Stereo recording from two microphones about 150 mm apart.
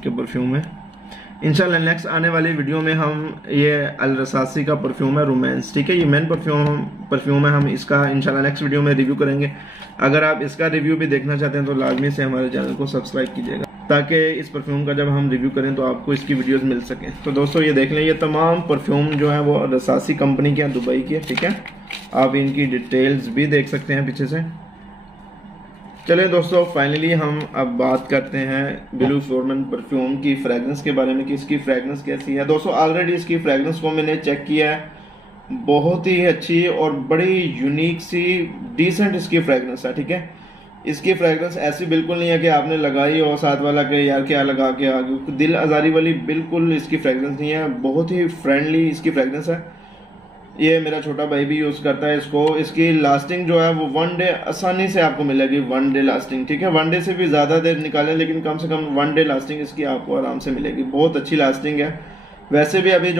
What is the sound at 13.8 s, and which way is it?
A man's voice, 20° right (ahead or behind).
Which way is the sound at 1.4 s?
20° right (ahead or behind).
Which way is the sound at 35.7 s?
5° right (ahead or behind).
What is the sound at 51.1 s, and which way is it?
A man's voice, 15° right (ahead or behind).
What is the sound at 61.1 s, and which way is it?
Speech, 20° right (ahead or behind).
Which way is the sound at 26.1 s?
20° right (ahead or behind).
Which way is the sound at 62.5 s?
5° right (ahead or behind).